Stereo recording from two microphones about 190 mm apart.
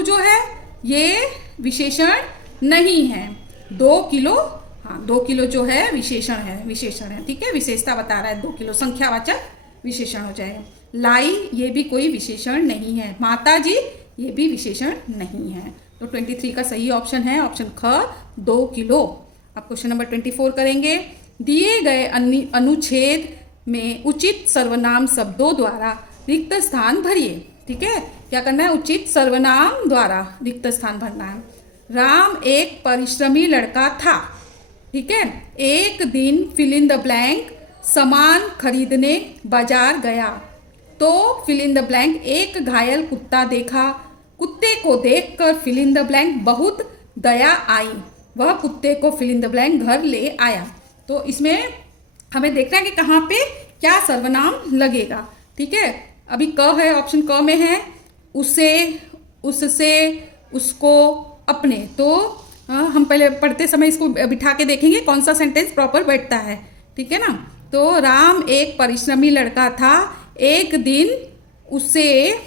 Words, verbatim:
जो है ये विशेषण नहीं है। दो किलो, हाँ दो किलो जो है विशेषण है, विशेषण है, ठीक है, विशेषता बता रहा है, दो किलो संख्यावाचक विशेषण हो जाएगा। लाई ये भी कोई विशेषण नहीं है। माता जी ये भी विशेषण नहीं है। तो तेईस का सही ऑप्शन है ऑप्शन ख, दो किलो। अब क्वेश्चन नंबर चौबीस करेंगे। दिए गए अनुच्छेद में उचित सर्वनाम शब्दों द्वारा रिक्त स्थान भरिए। ठीक है, क्या करना है, उचित सर्वनाम द्वारा रिक्त स्थान भरना है। राम एक परिश्रमी लड़का था। ठीक है, एक दिन फिल इन द ब्लैंक सामान खरीदने बाजार गया तो फिल इन द ब्लैंक एक घायल कुत्ता देखा। कुत्ते को देखकर फिल इन द ब्लैंक बहुत दया आई। वह कुत्ते को फिल इन द ब्लैंक घर ले आया। तो इसमें हमें देखना है कि कहाँ पे क्या सर्वनाम लगेगा। ठीक है, अभी क है, ऑप्शन क में है उसे, उससे, उसको, अपने। तो आ, हम पहले पढ़ते समय इसको बिठा के देखेंगे कौन सा सेंटेंस प्रॉपर बैठता है। ठीक है ना, तो राम एक परिश्रमी लड़का था। एक दिन उसे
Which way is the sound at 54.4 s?
55° left (ahead or behind).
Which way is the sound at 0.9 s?
60° left (ahead or behind).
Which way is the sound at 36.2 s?
60° left (ahead or behind).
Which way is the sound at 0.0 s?
65° left (ahead or behind).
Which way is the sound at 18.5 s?
60° left (ahead or behind).